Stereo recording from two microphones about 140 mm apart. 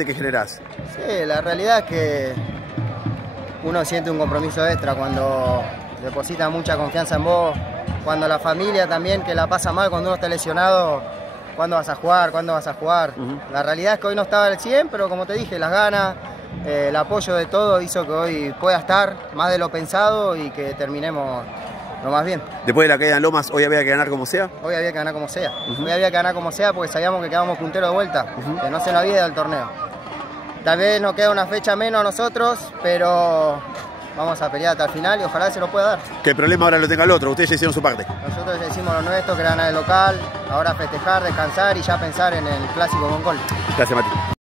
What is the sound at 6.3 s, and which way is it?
Speech, 5° left (ahead or behind).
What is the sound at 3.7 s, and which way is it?
Speech, centre (ahead or behind).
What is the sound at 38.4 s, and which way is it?
Speech, 5° left (ahead or behind).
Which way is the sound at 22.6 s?
15° left (ahead or behind).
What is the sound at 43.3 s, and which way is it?
Speech, 35° left (ahead or behind).